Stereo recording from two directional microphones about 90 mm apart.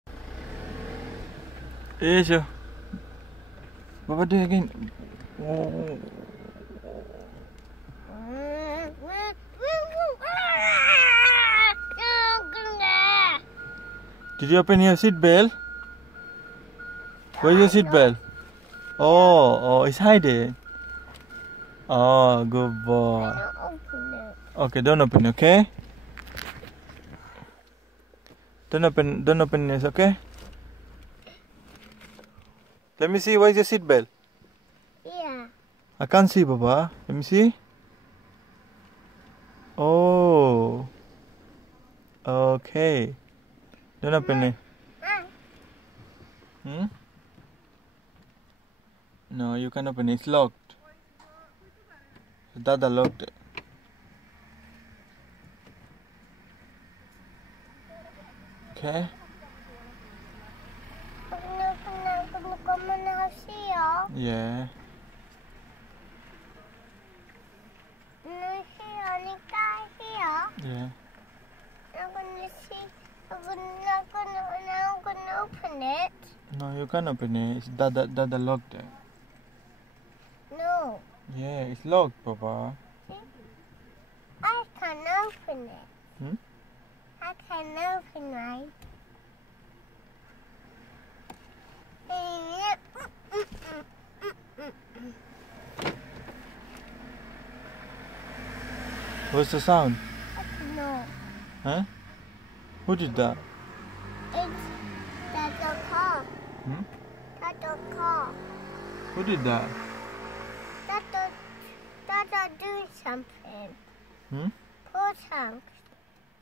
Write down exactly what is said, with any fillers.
ايش بابا do again. Oh. Did you open your seat belt? Where's your seat belt? Oh, oh, it's hiding. Oh, good boy. Don't open it. Okay, don't open, okay? Don't open, don't open this, okay? Let me see, where's your seat belt? Yeah. I can't see, Baba. Let me see. Oh. Okay. Don't open it. Hmm? No, you can't open it. It's locked. Dada locked it. Okay. Yeah. Yeah. I'm gonna see. I'm not gonna. I'm gonna open it. No, you can't open it. It's Dada. Dada locked it. No. Yeah, it's locked, Papa. See? I can open it. Hmm? I can open it. What's the sound? No. Huh? Who did that? It's that's a car. Hmm? That's a car. Who did that? That's a, that's a do something. Hmm? Pull something.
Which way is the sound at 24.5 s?
40° right (ahead or behind).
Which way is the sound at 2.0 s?
20° right (ahead or behind).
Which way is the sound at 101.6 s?
60° right (ahead or behind).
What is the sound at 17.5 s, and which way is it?
Speech, 45° right (ahead or behind).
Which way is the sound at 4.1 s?
50° right (ahead or behind).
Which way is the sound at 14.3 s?
35° right (ahead or behind).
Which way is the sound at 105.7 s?
40° right (ahead or behind).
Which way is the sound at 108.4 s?
45° right (ahead or behind).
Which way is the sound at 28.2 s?
25° right (ahead or behind).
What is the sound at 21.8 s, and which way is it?
Speech, 35° right (ahead or behind).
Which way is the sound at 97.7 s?
30° right (ahead or behind).